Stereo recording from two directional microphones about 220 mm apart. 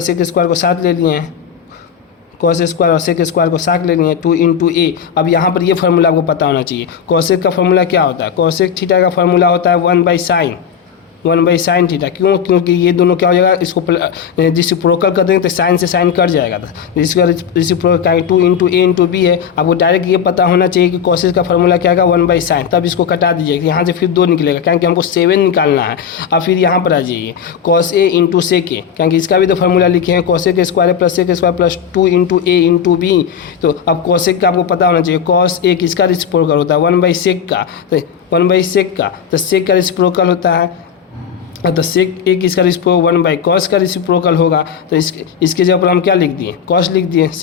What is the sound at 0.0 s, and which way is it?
Speech, 40° left (ahead or behind).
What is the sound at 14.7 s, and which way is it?
Speech, 55° left (ahead or behind).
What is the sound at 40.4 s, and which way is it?
A man's voice, 45° left (ahead or behind).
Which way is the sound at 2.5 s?
40° left (ahead or behind).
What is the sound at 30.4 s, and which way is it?
A man's voice, 40° left (ahead or behind).